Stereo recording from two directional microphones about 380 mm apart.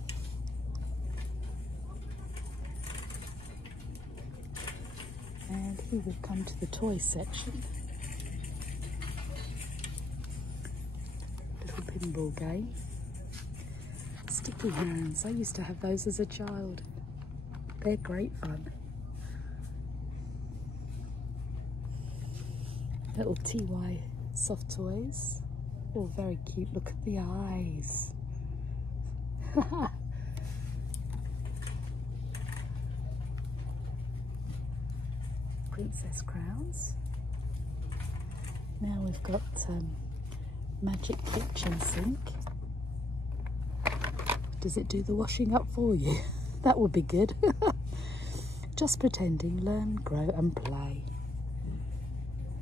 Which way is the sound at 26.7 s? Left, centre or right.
Centre.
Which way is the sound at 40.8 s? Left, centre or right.
Centre.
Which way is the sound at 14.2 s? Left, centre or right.
Centre.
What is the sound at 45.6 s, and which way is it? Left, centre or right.
Speech, centre.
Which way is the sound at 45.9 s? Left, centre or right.
Right.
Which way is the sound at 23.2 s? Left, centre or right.
Centre.